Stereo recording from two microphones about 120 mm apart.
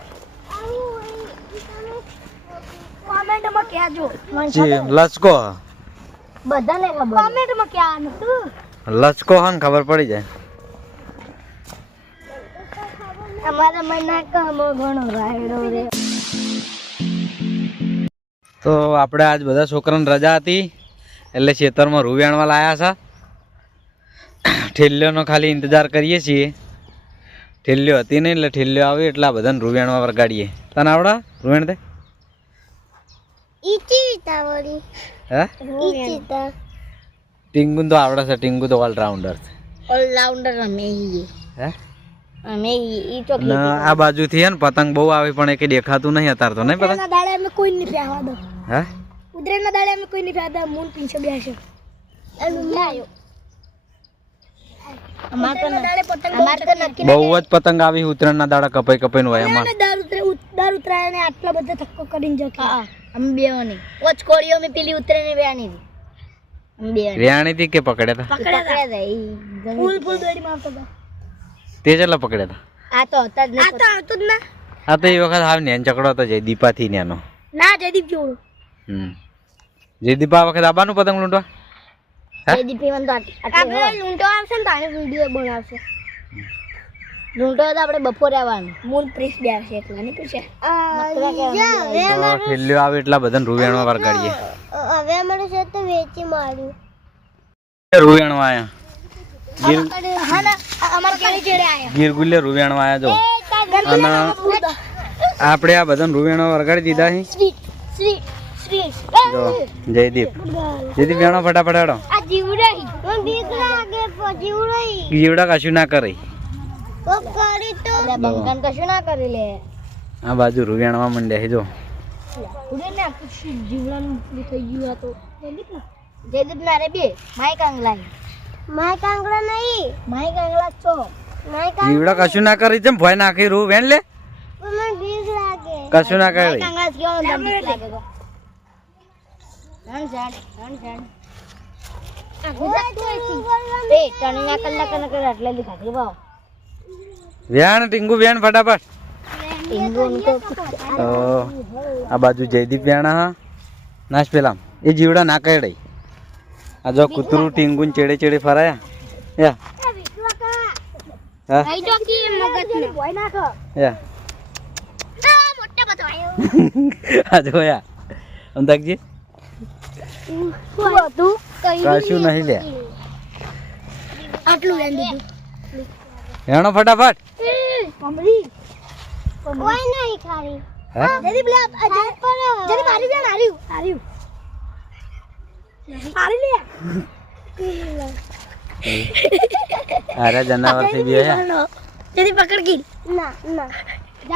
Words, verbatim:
કોમેન્ટમાં કહેજો જી લચકો બધાને ખબર કોમેન્ટમાં કહેવાનું તું લચકો હન ખબર પડી જાય અમારા મના કામ ઘણો રાયડો રે તો આપણે આજ બધા છોકરાને રજા હતી એટલે ખેતરમાં રૂ વેણવા લાયા છે ઠેલ્યોનો ખાલી ઇંતજાર કરીએ છીએ ઠેલ્યો હતી નહીં એટલે ઠેલ્યો આવે એટલે આ બધાને રૂ વેણવા વરગાડીએ તને આવડા રૂ વેણ દે હે ટીંગુ તો આવડે છે ટીંગુ તો ઓલરાઉન્ડર છે ઓલરાઉન્ડર અમે હે અમે ઈ તો આ બાજુથી હે ને પતંગ બહુ આવે પણ એ દેખાતું નહીં અત્યારે તો નહીં પતંગ ઉદરેના દાડે અમે કોઈ નહીં બેહવા દો હે ઉદરેના દાડે અમે કોઈ નહીં બેહવા દો મૂન પીછે બેસે આવ્યો અમાર તો દાડે પતંગ અમાર તો નક્કી બહુ જ પતંગ આવી ઉતરેના દાડા કપાઈ કપાઈને હોય અમાર દર ઉતરે દર ઉતરાયને આટલા બધા ધક્કો કરીને જો હા અમે બેવાની ઓચ કોળીઓ મે પેલી ઉતરેને બેવાની અમે બેવાની બેવાની થી કે પકડ્યા હતા પકડ્યા હતા ફૂલ ફૂલ દોડી માં આવતા તે ચલા પકડ્યા હતા આ તો હતા જ નહીં આ તો આવતો જ ના આ તો એ વખત હાવ ને ચકડો હતો જયદીપા થી નેનો ના જયદીપ જોડો હમ જયદીપા વખત આબાનું પતંગ લૂંટવા જયદીપ મન તો આપણે લૂંટો આવશે ને તાણે વિડિયો બનાવશે લૂંટો તો આપણે બપોરે આવવાનું મૂન પ્રીસ બે આવશે એટલા નહીં પૂછે આ ઠેલ્યો આવે એટલા બધાને રૂવેણવા વરગાડીએ હવે અમારે છે તો વેચી માર્યું રૂવેણવા આયા ગીર હા ના અમાર કેરી જેડે આયા ગીર ગુલ્લે રૂવેણવા આયા જો અને આપણે આ બધાને રૂવેણવા વરગાડી દીધા છે સ્વીટ સ્વીટ સ્વીટ જો જયદીપ જયદીપ વેણો ફટાફટ હેડો આ જીવડાઈ મન બીક લાગે જીવડાઈ જીવડા કશું ના કરે તો કરી તો લે બંકન કશું ના કરી લે આ બાજુ રૂવેણવા મંડે છે જો ઉડે ને કશું જીવડાનું થઈ ગયું આ તો જયદીપ ના જયદીપ ના રે બે માય કાંગલા માય કાંગલા નહીં માય કાંગલા છો માય કાંગલા જીવડા કશું ના કરી જેમ ભય નાખી રૂ વેણ લે મને બીક લાગે કશું ના કરી કાંગલા કેવો બીક લાગે તો ધન જાન ધન જાન આ ગુજરાત તો એ ટણી ના કલ્લા કન કર એટલે લીધા કે બાવ વેણ ટીંગુ વેણ ફટાફટ ટીંગુ તો તો આ બાજુ જયદીપ વેણા હા નાશ પેલામ એ જીવડા ના કઈડઈ આ જો કૂતરું ટીંગુન ચેડે ચેડે ફરાયા યા હા આઈ જો કી મગજ ને ભોય નાખો યા આ મોટે બતવાયો આ જો યા અંતકજી શું હતું કશું નહીં લે આટલું લેન દીધું હેણો ફટાફટ કમરી કોઈ નહીં ખારી હે જરી બ્લે જરી મારી દે માર્યું માર્યું મારી લે અરે જનાવર થી બી હે જરી પકડ કી ના ના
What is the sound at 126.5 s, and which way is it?
Speech, 30° right (ahead or behind).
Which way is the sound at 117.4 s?
65° right (ahead or behind).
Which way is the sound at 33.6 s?
80° right.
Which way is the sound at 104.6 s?
50° right (ahead or behind).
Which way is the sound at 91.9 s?
75° right (ahead or behind).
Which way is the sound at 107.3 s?
35° right (ahead or behind).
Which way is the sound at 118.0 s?
40° right (ahead or behind).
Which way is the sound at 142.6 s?
40° right (ahead or behind).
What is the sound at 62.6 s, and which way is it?
Speech, 65° right (ahead or behind).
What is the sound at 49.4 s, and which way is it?
Speech, 30° right (ahead or behind).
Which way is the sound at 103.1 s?
35° right (ahead or behind).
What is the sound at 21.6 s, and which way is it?
A man's voice, 10° right (ahead or behind).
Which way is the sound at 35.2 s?
5° right (ahead or behind).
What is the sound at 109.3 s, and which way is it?
Speech, 30° right (ahead or behind).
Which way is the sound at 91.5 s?
90° right.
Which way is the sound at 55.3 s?
60° right (ahead or behind).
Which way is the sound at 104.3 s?
30° right (ahead or behind).